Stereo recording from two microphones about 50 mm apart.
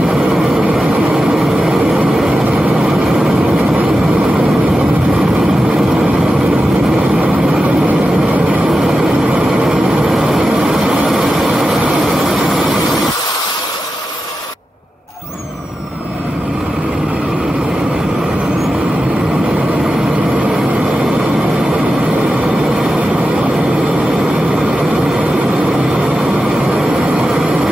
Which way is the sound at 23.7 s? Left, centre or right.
Right.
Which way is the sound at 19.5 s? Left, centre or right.
Right.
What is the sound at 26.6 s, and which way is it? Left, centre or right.
Vehicle, centre.